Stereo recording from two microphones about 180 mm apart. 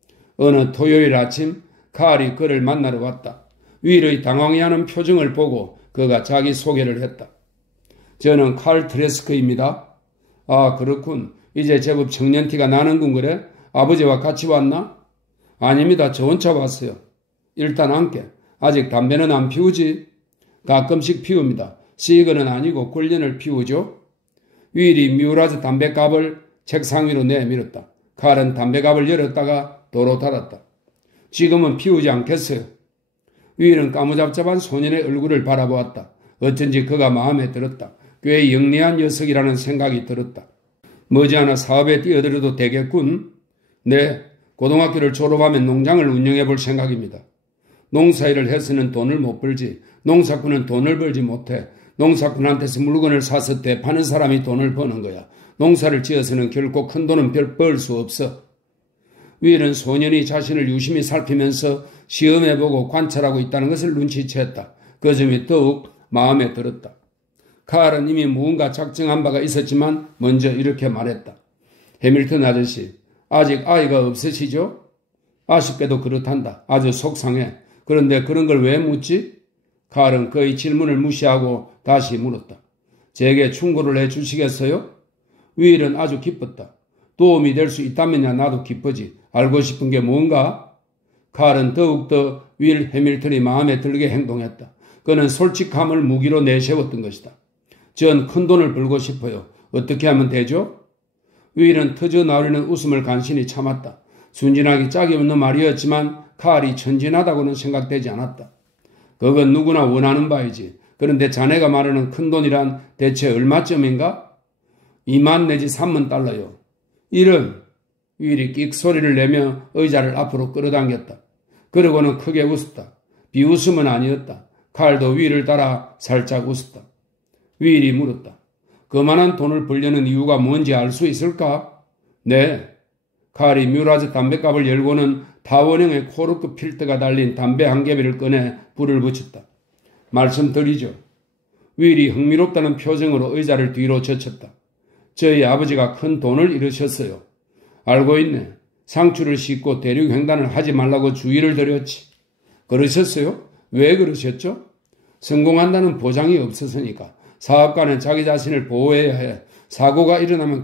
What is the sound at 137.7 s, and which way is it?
Speech, 45° left (ahead or behind).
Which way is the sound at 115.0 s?
45° left (ahead or behind).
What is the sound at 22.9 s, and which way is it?
A man's voice, 40° left (ahead or behind).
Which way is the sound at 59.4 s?
45° left (ahead or behind).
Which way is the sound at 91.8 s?
40° left (ahead or behind).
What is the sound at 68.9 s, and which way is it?
Speech, 50° left (ahead or behind).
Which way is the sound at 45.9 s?
45° left (ahead or behind).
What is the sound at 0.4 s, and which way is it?
Speech, 45° left (ahead or behind).